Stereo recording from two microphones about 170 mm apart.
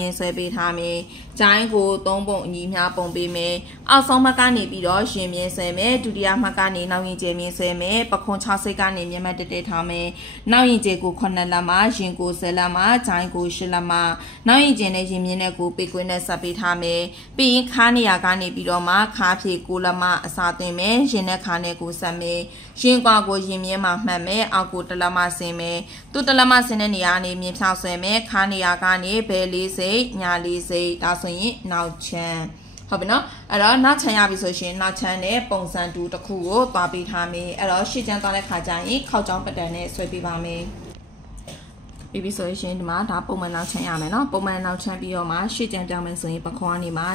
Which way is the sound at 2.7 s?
20° left (ahead or behind).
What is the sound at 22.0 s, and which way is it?
A woman's voice, 15° left (ahead or behind).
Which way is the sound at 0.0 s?
15° left (ahead or behind).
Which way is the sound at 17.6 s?
10° left (ahead or behind).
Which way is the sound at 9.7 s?
35° left (ahead or behind).